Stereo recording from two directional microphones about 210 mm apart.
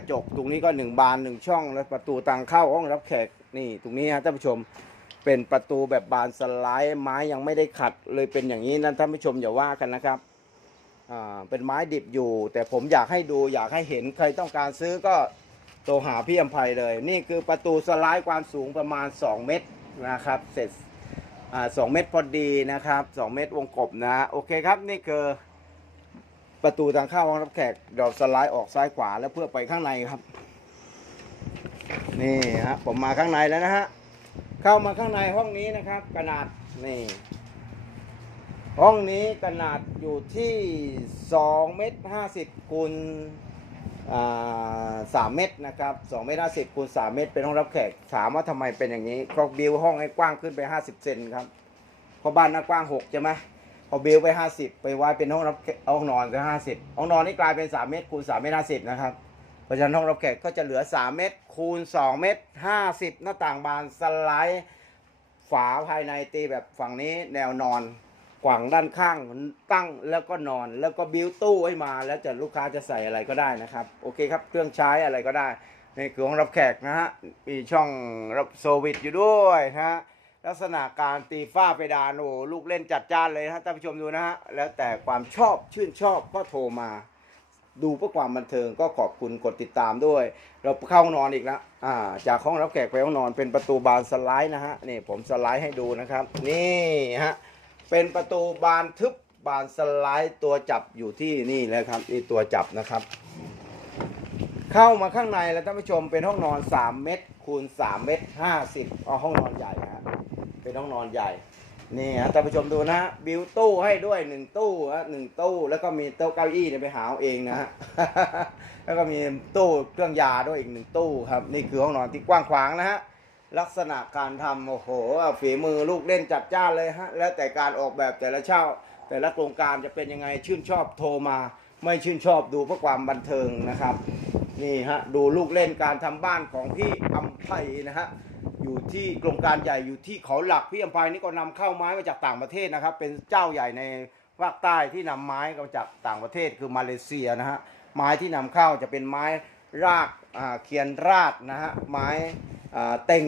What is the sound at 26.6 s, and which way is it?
Speech, 20° left (ahead or behind).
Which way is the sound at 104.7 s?
10° left (ahead or behind).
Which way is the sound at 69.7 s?
5° left (ahead or behind).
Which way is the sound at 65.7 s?
20° left (ahead or behind).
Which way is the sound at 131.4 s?
20° left (ahead or behind).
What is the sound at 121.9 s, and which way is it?
Speech, 5° right (ahead or behind).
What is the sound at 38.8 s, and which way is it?
Speech, 15° left (ahead or behind).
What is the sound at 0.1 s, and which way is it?
A man's voice, 25° left (ahead or behind).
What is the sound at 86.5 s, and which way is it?
Speech, 10° left (ahead or behind).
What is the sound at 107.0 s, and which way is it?
Speech, 15° left (ahead or behind).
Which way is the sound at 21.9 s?
10° left (ahead or behind).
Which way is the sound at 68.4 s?
30° left (ahead or behind).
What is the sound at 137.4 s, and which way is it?
Speech, 15° left (ahead or behind).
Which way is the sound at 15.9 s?
25° left (ahead or behind).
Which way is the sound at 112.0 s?
15° left (ahead or behind).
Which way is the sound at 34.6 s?
15° left (ahead or behind).